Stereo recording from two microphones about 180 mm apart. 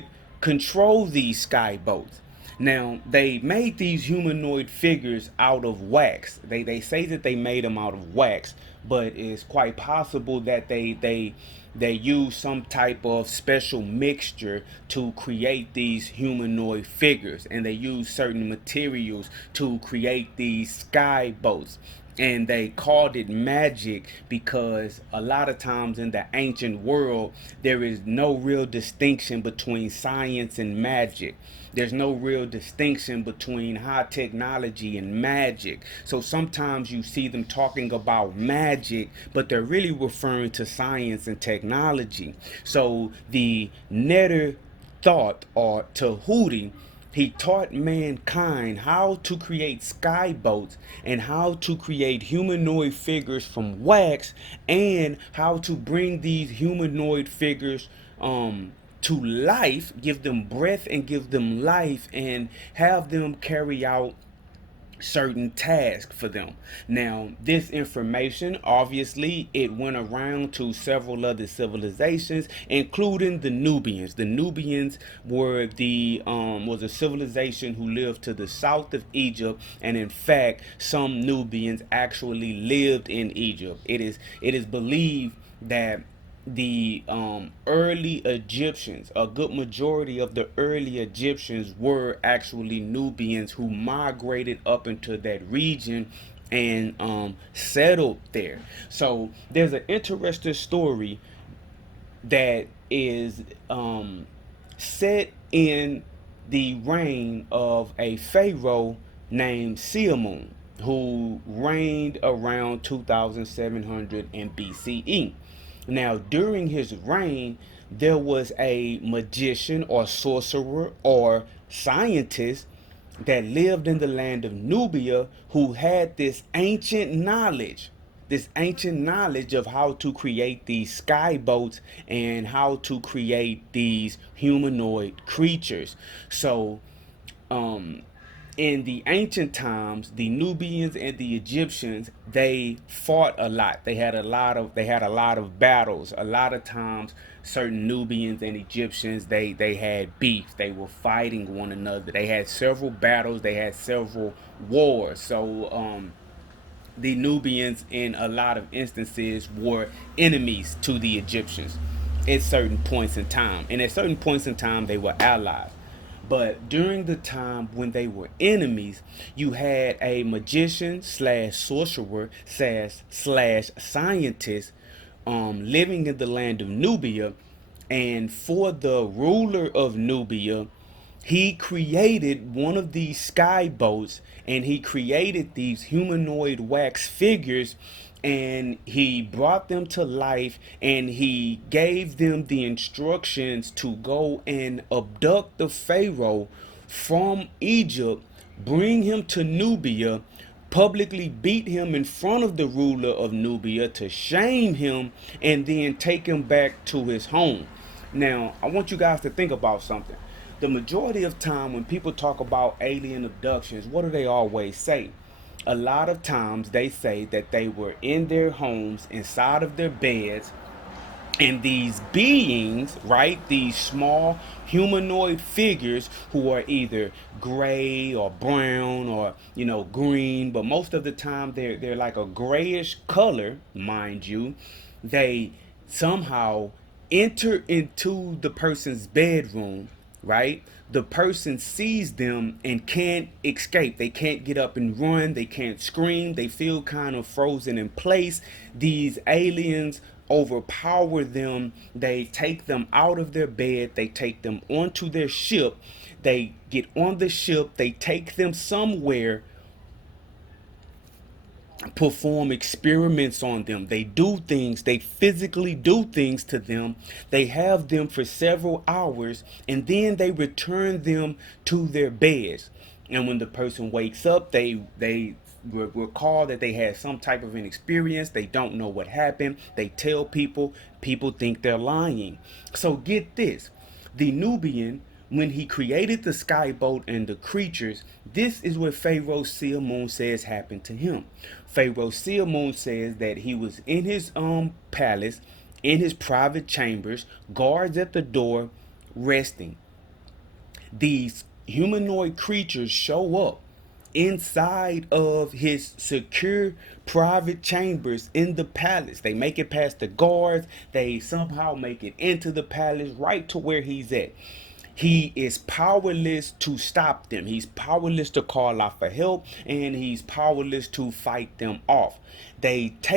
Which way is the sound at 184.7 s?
45° right (ahead or behind).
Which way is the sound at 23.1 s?
45° right (ahead or behind).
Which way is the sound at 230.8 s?
50° right (ahead or behind).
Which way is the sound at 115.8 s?
45° right (ahead or behind).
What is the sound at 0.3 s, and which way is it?
Speech, 45° right (ahead or behind).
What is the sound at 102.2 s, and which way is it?
Speech, 45° right (ahead or behind).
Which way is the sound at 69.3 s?
45° right (ahead or behind).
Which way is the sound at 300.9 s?
50° right (ahead or behind).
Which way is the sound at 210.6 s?
55° right (ahead or behind).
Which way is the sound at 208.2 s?
50° right (ahead or behind).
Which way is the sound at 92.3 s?
50° right (ahead or behind).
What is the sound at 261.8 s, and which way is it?
Speech, 55° right (ahead or behind).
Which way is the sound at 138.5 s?
50° right (ahead or behind).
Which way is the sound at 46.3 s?
50° right (ahead or behind).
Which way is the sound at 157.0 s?
50° right (ahead or behind).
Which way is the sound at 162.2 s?
45° right (ahead or behind).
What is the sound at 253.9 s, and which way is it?
Speech, 50° right (ahead or behind).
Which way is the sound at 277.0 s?
50° right (ahead or behind).